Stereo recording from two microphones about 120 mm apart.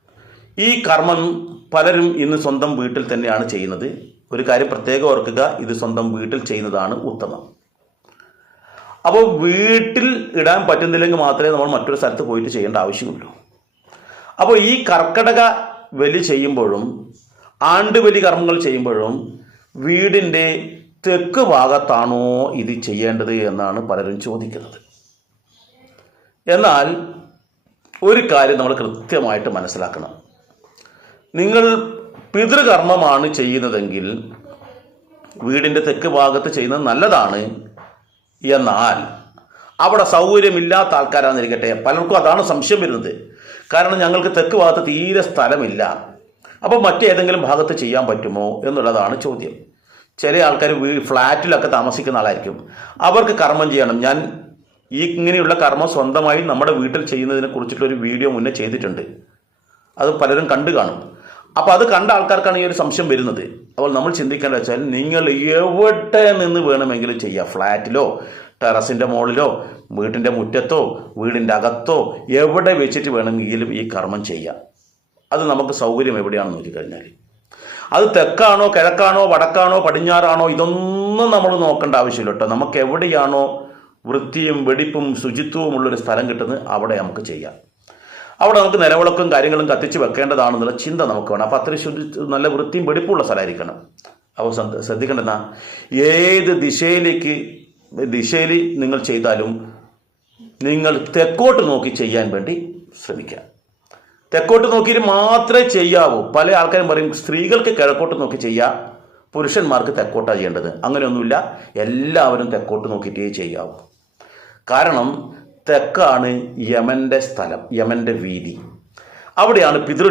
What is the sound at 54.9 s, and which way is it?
A man's voice, 15° left (ahead or behind).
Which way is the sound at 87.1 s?
40° left (ahead or behind).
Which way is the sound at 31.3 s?
20° left (ahead or behind).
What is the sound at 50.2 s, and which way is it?
A man's voice, 20° left (ahead or behind).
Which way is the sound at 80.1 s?
20° left (ahead or behind).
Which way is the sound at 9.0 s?
20° left (ahead or behind).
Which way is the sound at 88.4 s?
25° left (ahead or behind).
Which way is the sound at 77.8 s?
15° left (ahead or behind).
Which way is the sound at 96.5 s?
45° left (ahead or behind).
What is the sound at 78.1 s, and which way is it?
A man's voice, 15° left (ahead or behind).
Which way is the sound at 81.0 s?
40° left (ahead or behind).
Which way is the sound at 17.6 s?
15° left (ahead or behind).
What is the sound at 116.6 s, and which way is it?
A man's voice, 25° left (ahead or behind).